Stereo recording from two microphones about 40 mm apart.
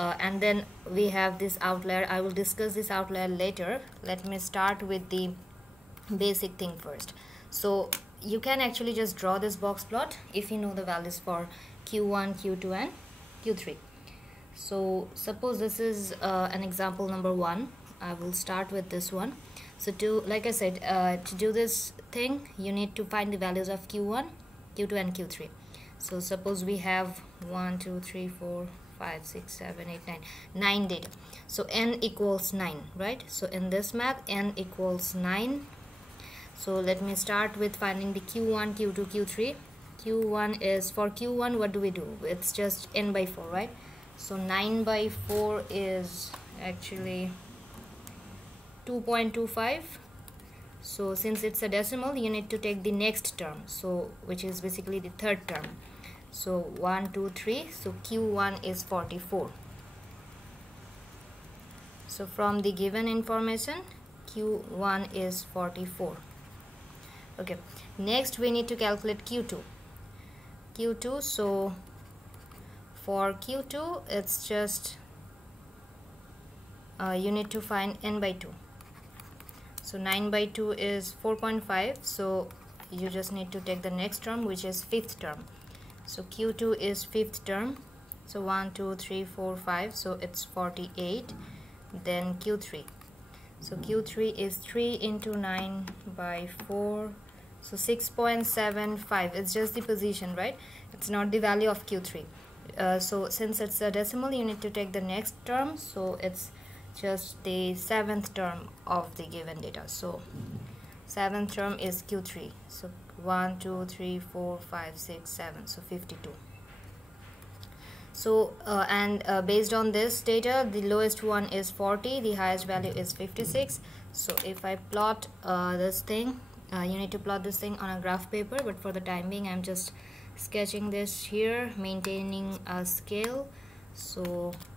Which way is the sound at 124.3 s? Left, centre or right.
Centre.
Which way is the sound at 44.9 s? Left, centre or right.
Centre.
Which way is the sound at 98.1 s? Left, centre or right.
Centre.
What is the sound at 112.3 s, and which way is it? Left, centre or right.
Speech, centre.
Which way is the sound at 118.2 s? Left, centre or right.
Centre.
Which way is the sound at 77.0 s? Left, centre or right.
Centre.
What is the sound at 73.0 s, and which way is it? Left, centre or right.
Speech, centre.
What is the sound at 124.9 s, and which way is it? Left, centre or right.
Speech, centre.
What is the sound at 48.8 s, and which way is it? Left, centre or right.
A woman's voice, centre.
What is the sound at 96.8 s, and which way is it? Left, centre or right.
Speech, left.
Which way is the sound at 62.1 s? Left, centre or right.
Centre.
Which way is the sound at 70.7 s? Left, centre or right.
Centre.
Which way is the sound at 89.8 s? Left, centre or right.
Centre.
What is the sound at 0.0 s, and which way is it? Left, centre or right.
A woman's voice, centre.